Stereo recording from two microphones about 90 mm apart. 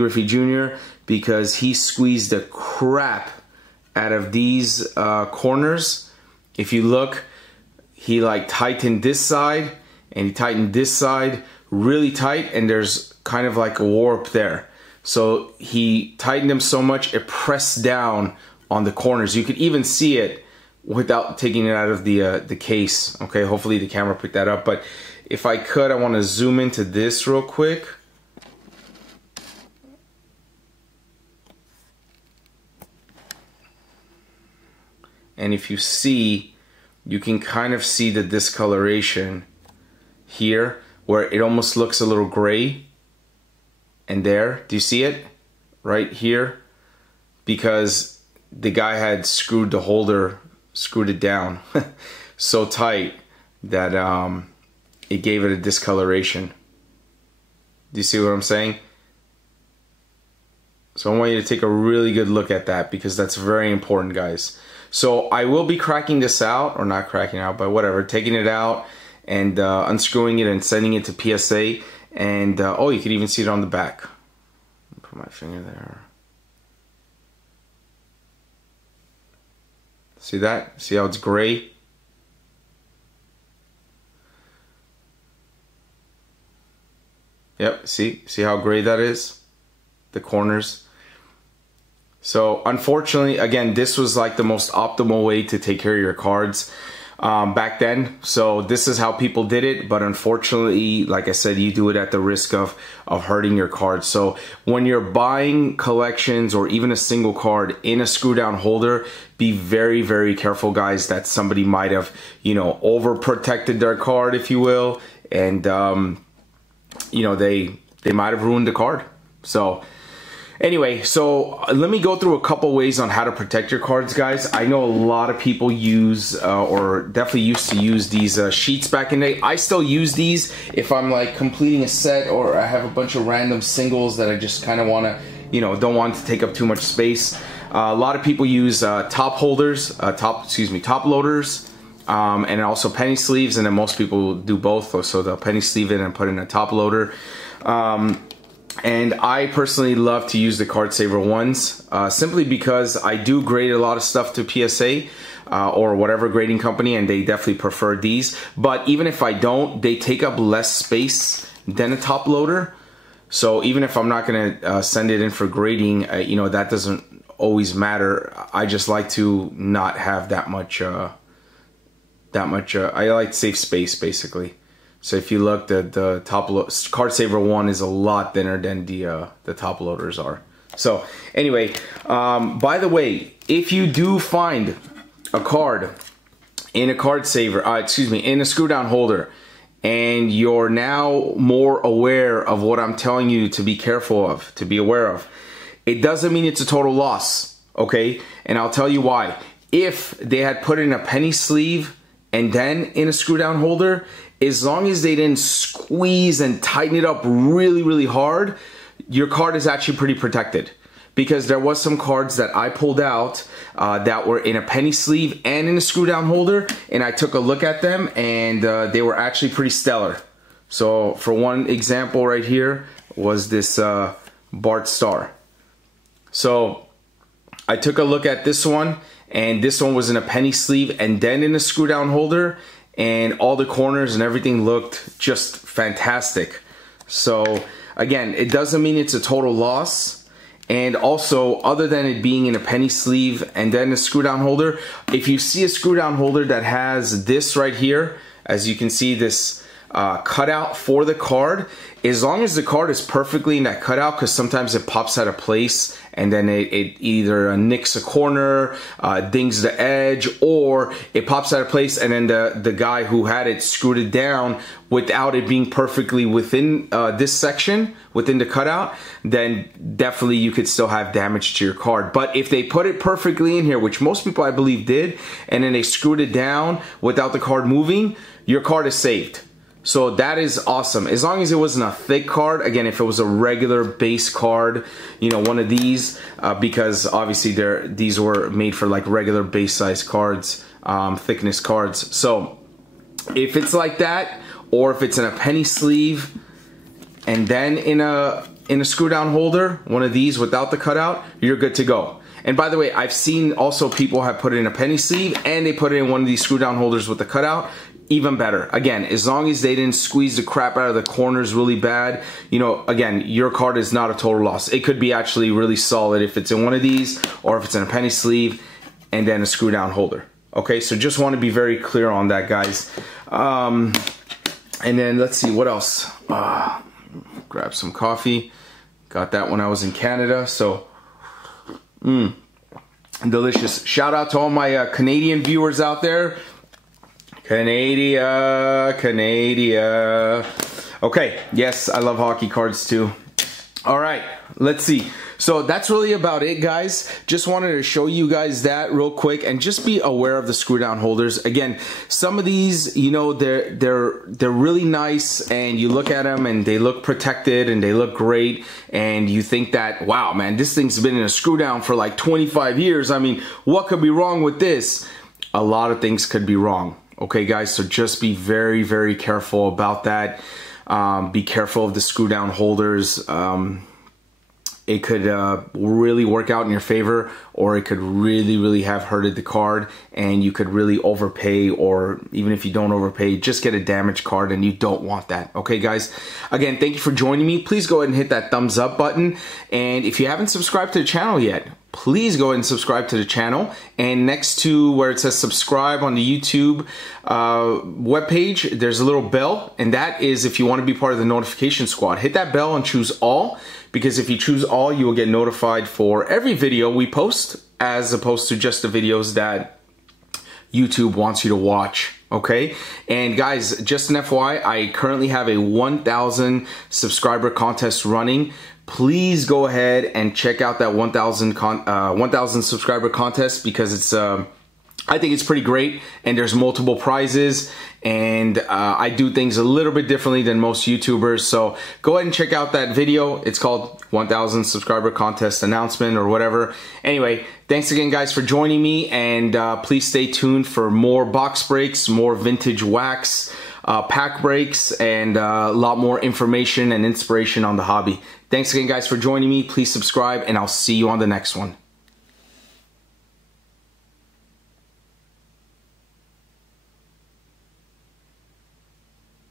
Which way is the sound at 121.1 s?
25° right (ahead or behind).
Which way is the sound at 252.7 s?
15° right (ahead or behind).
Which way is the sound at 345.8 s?
25° right (ahead or behind).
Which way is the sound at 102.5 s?
15° right (ahead or behind).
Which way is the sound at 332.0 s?
25° right (ahead or behind).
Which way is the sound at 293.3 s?
15° right (ahead or behind).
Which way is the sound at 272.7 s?
20° right (ahead or behind).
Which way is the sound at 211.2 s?
15° right (ahead or behind).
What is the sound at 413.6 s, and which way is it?
Speech, 5° right (ahead or behind).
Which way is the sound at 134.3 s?
30° right (ahead or behind).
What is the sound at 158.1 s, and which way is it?
Speech, 10° right (ahead or behind).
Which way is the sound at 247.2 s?
Centre (ahead or behind).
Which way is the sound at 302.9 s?
25° right (ahead or behind).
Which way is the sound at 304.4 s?
5° right (ahead or behind).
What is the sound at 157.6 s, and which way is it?
Speech, 40° right (ahead or behind).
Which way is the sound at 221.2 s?
20° right (ahead or behind).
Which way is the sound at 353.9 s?
20° right (ahead or behind).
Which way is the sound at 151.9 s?
25° right (ahead or behind).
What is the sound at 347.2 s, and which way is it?
Speech, 40° right (ahead or behind).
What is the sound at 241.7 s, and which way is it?
Speech, 15° right (ahead or behind).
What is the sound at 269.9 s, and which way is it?
Speech, 20° right (ahead or behind).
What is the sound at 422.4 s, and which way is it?
Speech, 20° right (ahead or behind).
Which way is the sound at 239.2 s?
35° right (ahead or behind).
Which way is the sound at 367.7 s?
5° right (ahead or behind).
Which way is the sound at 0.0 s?
40° right (ahead or behind).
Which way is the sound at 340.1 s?
15° right (ahead or behind).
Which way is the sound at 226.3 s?
Centre (ahead or behind).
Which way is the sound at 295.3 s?
20° right (ahead or behind).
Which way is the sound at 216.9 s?
15° right (ahead or behind).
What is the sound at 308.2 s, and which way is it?
Speech, 20° right (ahead or behind).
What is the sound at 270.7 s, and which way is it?
Speech, centre (ahead or behind).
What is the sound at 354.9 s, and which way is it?
Speech, 40° right (ahead or behind).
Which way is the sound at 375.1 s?
15° right (ahead or behind).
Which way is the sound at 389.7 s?
15° right (ahead or behind).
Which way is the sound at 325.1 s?
25° right (ahead or behind).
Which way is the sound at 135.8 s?
5° right (ahead or behind).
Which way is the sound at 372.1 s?
35° right (ahead or behind).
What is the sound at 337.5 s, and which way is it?
Speech, centre (ahead or behind).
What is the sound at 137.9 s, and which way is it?
Speech, 5° left (ahead or behind).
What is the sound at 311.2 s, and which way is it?
Speech, 20° right (ahead or behind).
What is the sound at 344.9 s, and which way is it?
Speech, 20° left (ahead or behind).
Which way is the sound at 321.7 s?
Centre (ahead or behind).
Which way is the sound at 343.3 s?
40° left (ahead or behind).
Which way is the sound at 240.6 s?
10° right (ahead or behind).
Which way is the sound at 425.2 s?
5° right (ahead or behind).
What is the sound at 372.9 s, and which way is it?
Speech, 20° right (ahead or behind).